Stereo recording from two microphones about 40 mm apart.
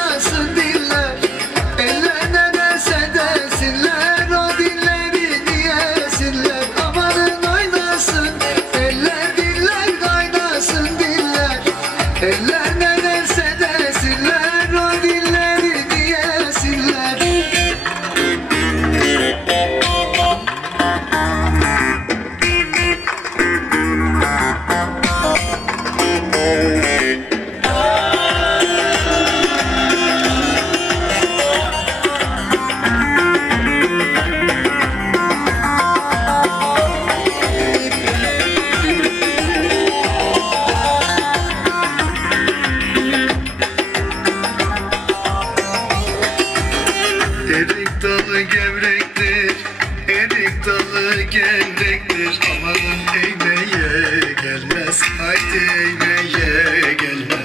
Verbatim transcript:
Erik dalı gevrektir, erik dalı gevrektir. Aman eğmeye gelmez, haydi eğmeye gelmez.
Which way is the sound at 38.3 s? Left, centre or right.
Centre.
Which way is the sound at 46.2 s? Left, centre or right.
Centre.